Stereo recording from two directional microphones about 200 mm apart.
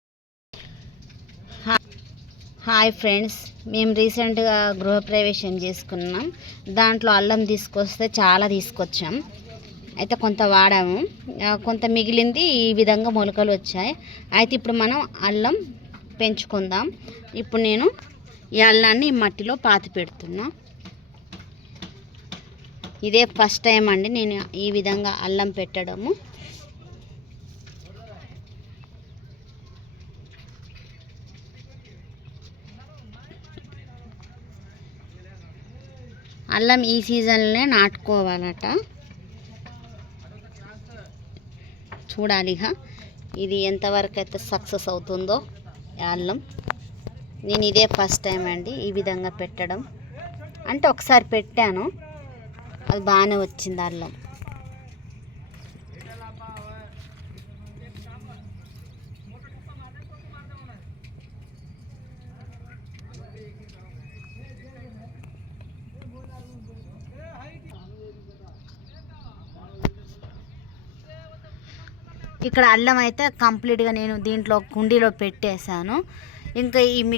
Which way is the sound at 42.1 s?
45° left (ahead or behind).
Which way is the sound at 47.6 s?
25° left (ahead or behind).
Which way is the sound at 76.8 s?
35° left (ahead or behind).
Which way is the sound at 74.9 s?
55° left (ahead or behind).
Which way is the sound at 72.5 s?
50° left (ahead or behind).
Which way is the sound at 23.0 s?
30° left (ahead or behind).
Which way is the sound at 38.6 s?
50° left (ahead or behind).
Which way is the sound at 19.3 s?
40° left (ahead or behind).